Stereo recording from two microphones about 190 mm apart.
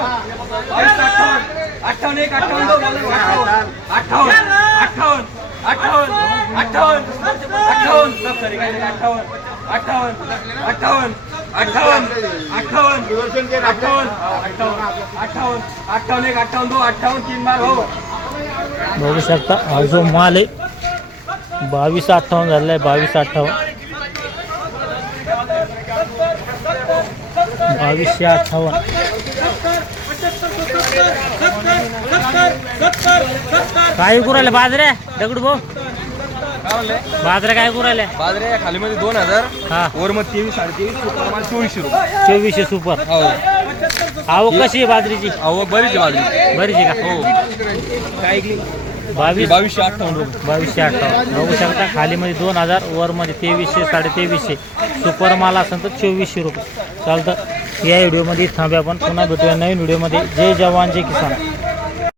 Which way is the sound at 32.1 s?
80° left.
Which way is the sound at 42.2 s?
10° left (ahead or behind).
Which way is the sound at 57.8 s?
15° left (ahead or behind).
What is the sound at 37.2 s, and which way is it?
Speech, 5° left (ahead or behind).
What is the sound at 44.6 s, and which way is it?
Speech, centre (ahead or behind).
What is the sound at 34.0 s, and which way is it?
Speech, 15° left (ahead or behind).